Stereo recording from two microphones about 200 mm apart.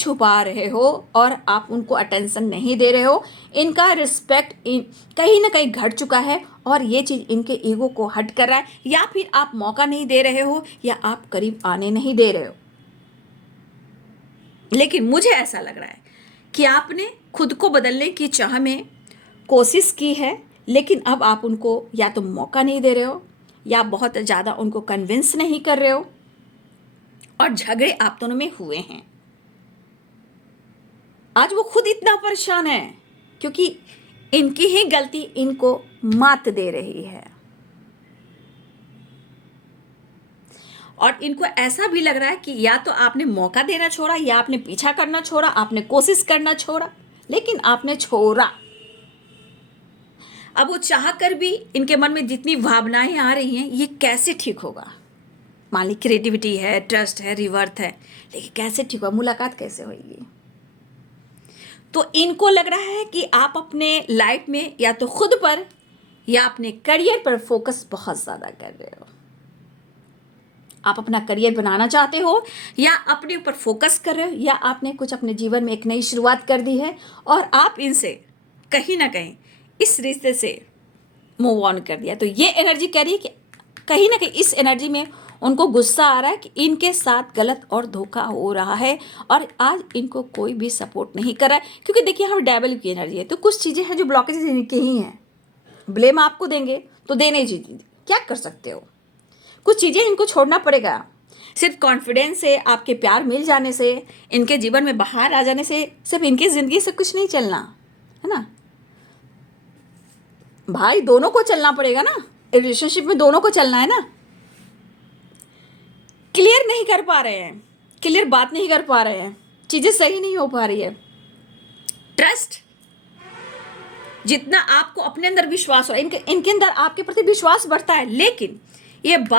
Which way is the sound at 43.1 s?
50° left (ahead or behind).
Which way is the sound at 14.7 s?
40° left (ahead or behind).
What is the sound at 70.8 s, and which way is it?
A woman's voice, 25° left (ahead or behind).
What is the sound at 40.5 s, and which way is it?
A woman's voice, 25° left (ahead or behind).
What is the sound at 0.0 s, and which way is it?
A woman's voice, 25° left (ahead or behind).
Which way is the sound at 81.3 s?
25° left (ahead or behind).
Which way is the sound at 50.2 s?
30° left (ahead or behind).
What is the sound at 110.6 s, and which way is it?
A woman's voice, 20° left (ahead or behind).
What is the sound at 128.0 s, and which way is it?
A woman's voice, 40° left (ahead or behind).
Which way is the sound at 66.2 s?
45° left (ahead or behind).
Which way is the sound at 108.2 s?
20° left (ahead or behind).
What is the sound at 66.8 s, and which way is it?
A woman's voice, 30° left (ahead or behind).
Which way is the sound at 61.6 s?
40° left (ahead or behind).